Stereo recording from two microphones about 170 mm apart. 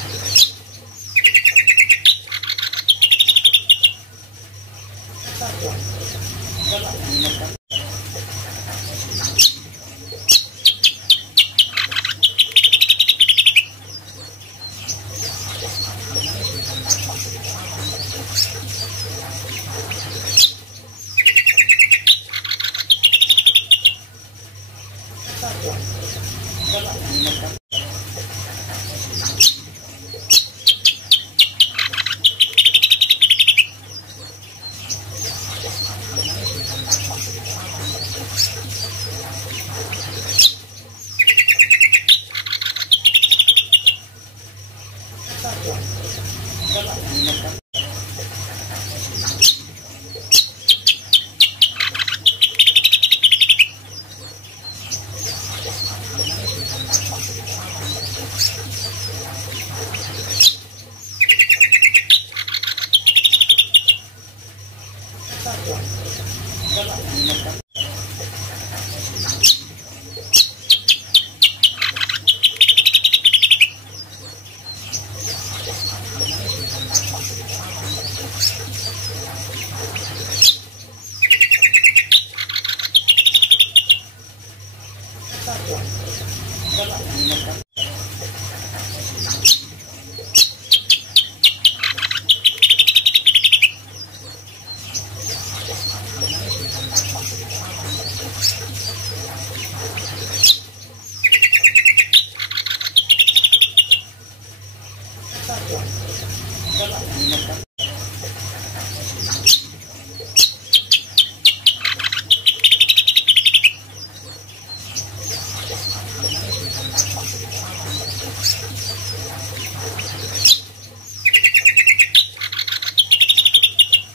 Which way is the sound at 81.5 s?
25° right (ahead or behind).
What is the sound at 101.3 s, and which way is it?
Bird, 25° right (ahead or behind).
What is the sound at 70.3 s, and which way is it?
Chirp, 5° left (ahead or behind).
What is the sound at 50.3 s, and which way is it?
Chirp, 5° left (ahead or behind).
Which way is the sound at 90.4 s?
5° left (ahead or behind).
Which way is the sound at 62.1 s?
30° right (ahead or behind).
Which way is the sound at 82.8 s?
30° right (ahead or behind).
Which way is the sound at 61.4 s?
25° right (ahead or behind).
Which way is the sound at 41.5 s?
25° right (ahead or behind).